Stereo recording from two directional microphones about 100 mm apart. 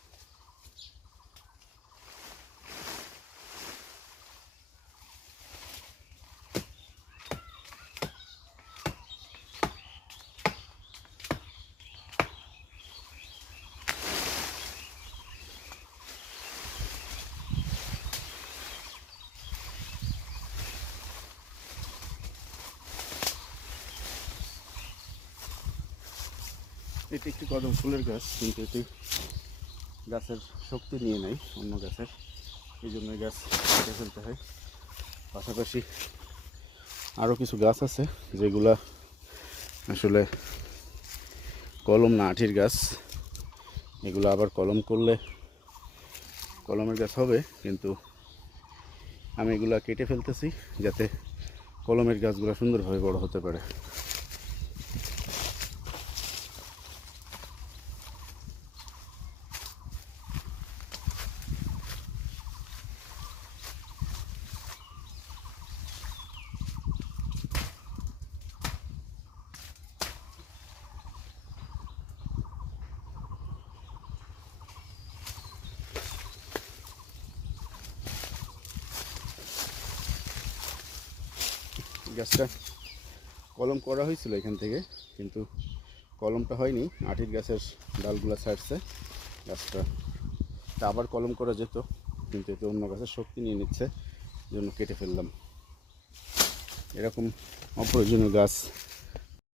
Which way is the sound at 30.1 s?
45° right (ahead or behind).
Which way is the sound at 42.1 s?
5° left (ahead or behind).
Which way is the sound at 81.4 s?
90° left.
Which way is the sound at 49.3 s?
5° right (ahead or behind).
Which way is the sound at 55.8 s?
70° left (ahead or behind).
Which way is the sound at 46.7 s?
5° right (ahead or behind).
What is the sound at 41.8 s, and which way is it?
Speech, 25° left (ahead or behind).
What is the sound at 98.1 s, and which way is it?
Speech, 85° right.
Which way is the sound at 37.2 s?
90° right.